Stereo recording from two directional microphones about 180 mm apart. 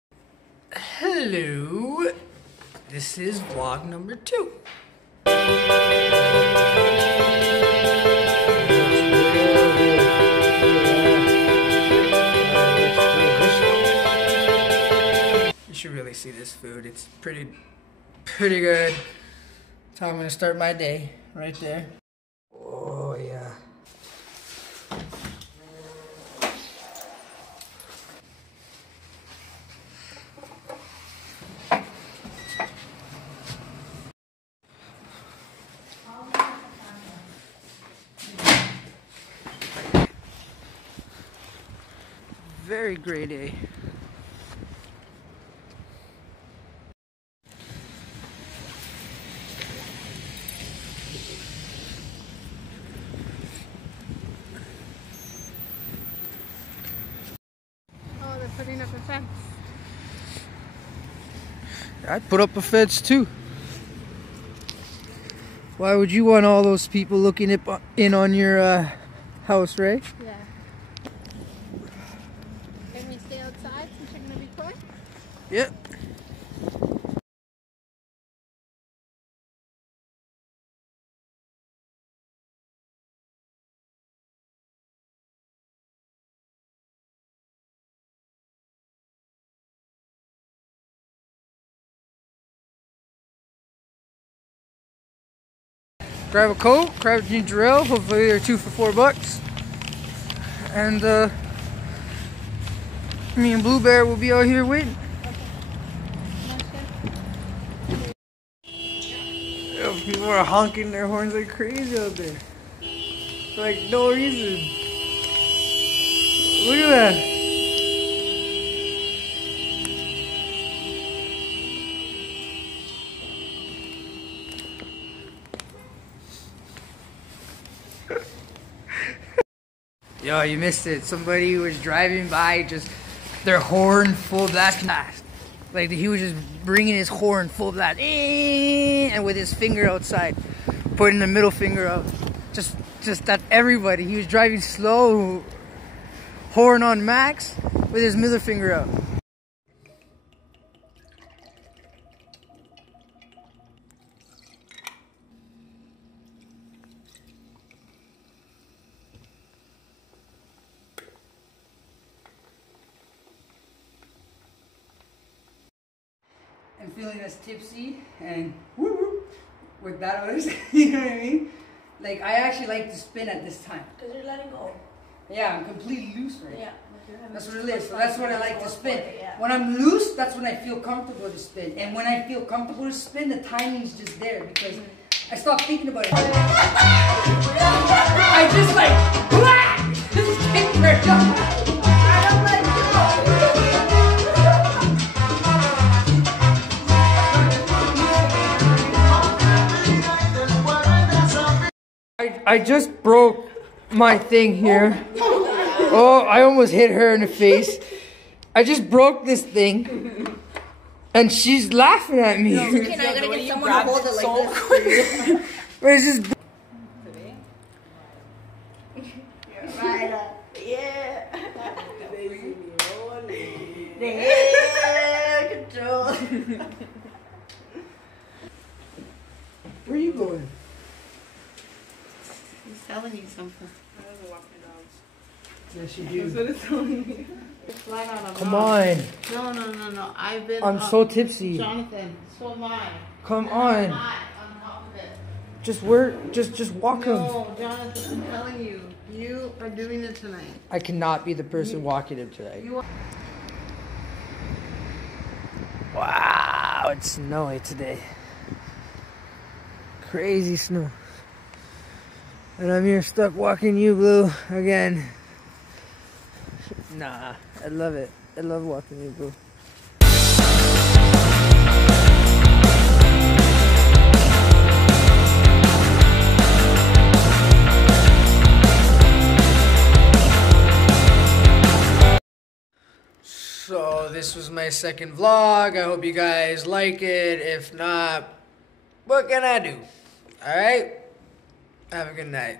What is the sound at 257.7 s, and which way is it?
Speech, centre (ahead or behind).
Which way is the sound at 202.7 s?
5° right (ahead or behind).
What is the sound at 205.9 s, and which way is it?
A man's voice, centre (ahead or behind).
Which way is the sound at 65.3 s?
15° right (ahead or behind).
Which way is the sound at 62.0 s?
5° right (ahead or behind).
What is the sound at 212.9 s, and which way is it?
A woman's voice, 50° right (ahead or behind).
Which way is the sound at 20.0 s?
35° left (ahead or behind).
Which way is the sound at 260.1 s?
5° right (ahead or behind).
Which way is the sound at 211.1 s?
5° right (ahead or behind).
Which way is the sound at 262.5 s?
Centre (ahead or behind).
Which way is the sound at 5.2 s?
Centre (ahead or behind).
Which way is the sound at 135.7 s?
10° right (ahead or behind).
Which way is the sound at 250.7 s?
Centre (ahead or behind).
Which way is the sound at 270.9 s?
Centre (ahead or behind).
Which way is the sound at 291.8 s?
Centre (ahead or behind).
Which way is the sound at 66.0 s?
10° right (ahead or behind).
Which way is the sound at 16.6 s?
5° left (ahead or behind).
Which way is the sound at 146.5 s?
15° right (ahead or behind).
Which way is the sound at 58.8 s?
25° left (ahead or behind).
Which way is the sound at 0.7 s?
Centre (ahead or behind).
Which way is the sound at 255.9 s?
10° right (ahead or behind).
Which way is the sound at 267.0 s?
Centre (ahead or behind).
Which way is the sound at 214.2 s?
Centre (ahead or behind).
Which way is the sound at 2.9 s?
Centre (ahead or behind).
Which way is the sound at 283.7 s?
Centre (ahead or behind).